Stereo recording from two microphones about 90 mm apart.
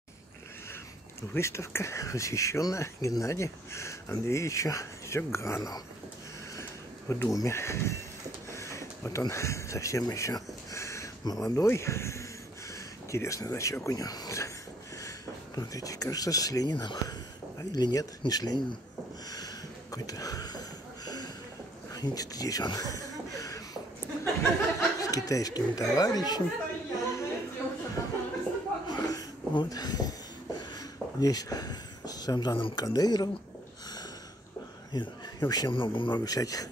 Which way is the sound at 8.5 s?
35° left (ahead or behind).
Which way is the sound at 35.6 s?
70° left (ahead or behind).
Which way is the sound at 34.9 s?
50° left (ahead or behind).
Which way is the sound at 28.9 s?
45° left (ahead or behind).